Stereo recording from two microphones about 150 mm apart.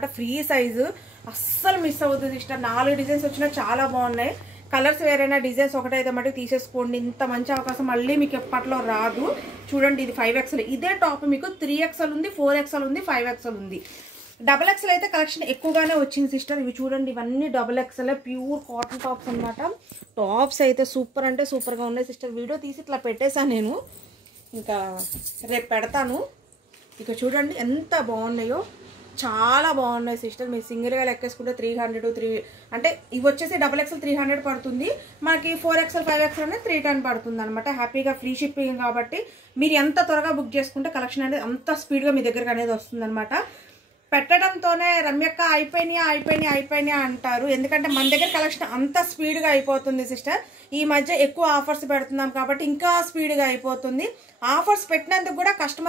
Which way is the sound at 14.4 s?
25° right (ahead or behind).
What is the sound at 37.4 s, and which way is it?
A woman's voice, 20° right (ahead or behind).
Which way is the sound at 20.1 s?
50° right (ahead or behind).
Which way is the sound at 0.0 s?
10° right (ahead or behind).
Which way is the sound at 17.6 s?
Centre (ahead or behind).